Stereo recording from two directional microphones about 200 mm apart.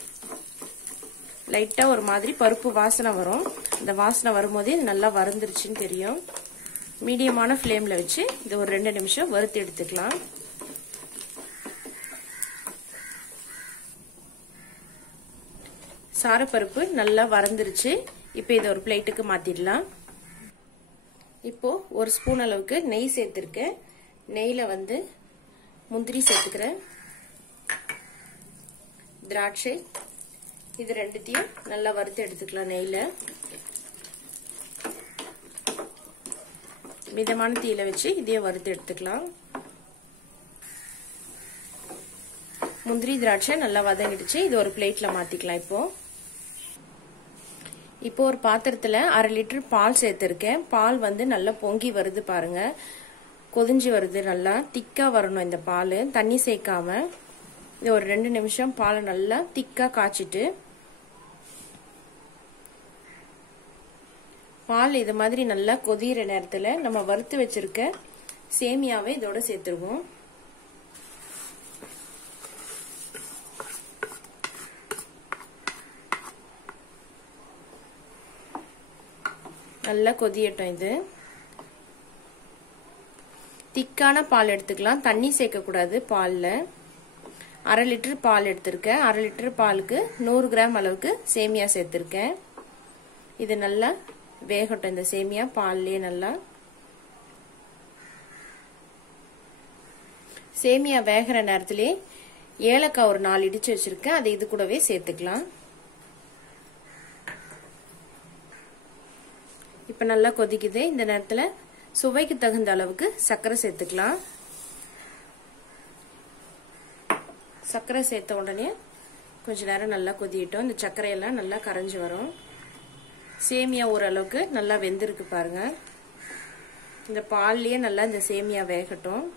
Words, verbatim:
லைட்டா ஒரு மாதிரி பருப்பு வாசனை வரும். இந்த வாசனை வரும்போதே நல்லா வறுந்துருச்சுன்னு தெரியும். மீடியமான ஃப்ளேம்ல வச்சு இது ஒரு ரெண்டு நிமிஷம் வறுத்து எடுத்துக்கலாம். சாரப்பருப்பு நல்லா வறுந்துருச்சு. இப்போ இதை ஒரு பிளேட்டுக்கு மாத்திடலாம். இப்போ ஒரு ஸ்பூன் அளவுக்கு நெய் சேர்த்திருக்கேன். நெய்ல வந்து முந்திரி சேர்த்துக்கிறேன், திராட்சை, இது ரெண்டுத்தையும் நல்லா வறுத்து எடுத்துக்கலாம். நெய்ல மிதமான தீயில வச்சு இதையும் வறுத்து எடுத்துக்கலாம். முந்திரி திராட்சை நல்லா வதங்கிடுச்சு. இது ஒரு பிளேட்ல மாத்திக்கலாம். இப்போ இப்போ ஒரு பாத்திரத்துல அரை லிட்டர் பால் சேர்த்திருக்கேன். பால் வந்து நல்லா பொங்கி வருது பாருங்க, கொதிஞ்சு வருது. நல்லா திக்கா வரணும் இந்த பால், தண்ணி சேர்க்காம. இது ஒரு ரெண்டு நிமிஷம் பாலை நல்லா திக்கா காய்ச்சிட்டு, பால் இது மாதிரி நல்லா கொதிகிற நேரத்துல நம்ம வறுத்து வச்சிருக்க சேமியாவை இதோட சேர்த்துருவோம். நல்லா கொதியட்டும். இது திக்கான பால் எடுத்துக்கலாம், தண்ணி சேர்க்க கூடாது பால்ல. அரை லிட்டர் பால் எடுத்திருக்கேன். அரை லிட்டர் பாலுக்கு நூறு கிராம் அளவுக்கு சேமியா சேர்த்திருக்கேன். இது நல்லா வேகட்டும் இந்த சேமியா பால்லயே. நல்லா சேமியா வேகிற நேரத்திலே ஏலக்காய் ஒரு நாலு இடிச்சு வச்சிருக்கேன், அதை இது கூடவே சேர்த்துக்கலாம். இப்ப நல்லா கொதிக்குது. இந்த நேரத்துல சுவைக்கு தகுந்த அளவுக்கு சர்க்கரை சேர்த்துக்கலாம். சர்க்கரை சேர்த்த உடனே கொஞ்ச நேரம் நல்லா கொதிட்டோம். இந்த சர்க்கரையெல்லாம் நல்லா கரைஞ்சு வரும். சேமியா ஓரளவுக்கு நல்லா வெந்திருக்கு பாருங்க. இந்த பால்லயே நல்லா இந்த சேமியா வேகட்டும்.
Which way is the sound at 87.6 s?
45° left (ahead or behind).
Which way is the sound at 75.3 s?
10° left (ahead or behind).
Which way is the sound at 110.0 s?
55° left (ahead or behind).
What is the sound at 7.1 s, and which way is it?
Speech, 55° left (ahead or behind).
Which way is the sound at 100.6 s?
40° left (ahead or behind).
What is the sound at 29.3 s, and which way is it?
A woman's voice, 45° left (ahead or behind).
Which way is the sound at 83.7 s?
45° left (ahead or behind).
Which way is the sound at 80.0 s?
50° left (ahead or behind).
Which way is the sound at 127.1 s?
55° left (ahead or behind).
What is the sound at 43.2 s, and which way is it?
A woman's voice, 50° left (ahead or behind).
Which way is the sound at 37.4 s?
55° left (ahead or behind).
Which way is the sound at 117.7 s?
35° left (ahead or behind).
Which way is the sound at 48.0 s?
40° left (ahead or behind).